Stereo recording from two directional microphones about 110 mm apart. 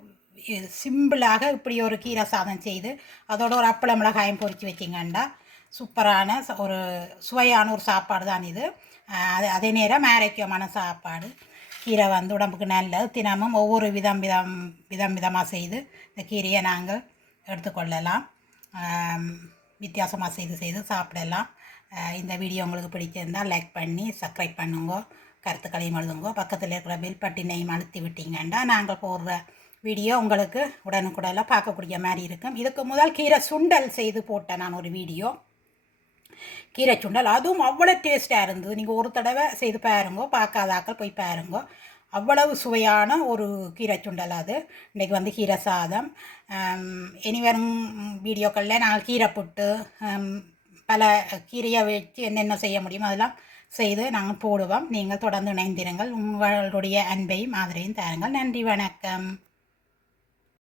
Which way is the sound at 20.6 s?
15° left (ahead or behind).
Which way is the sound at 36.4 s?
15° left (ahead or behind).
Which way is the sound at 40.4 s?
15° left (ahead or behind).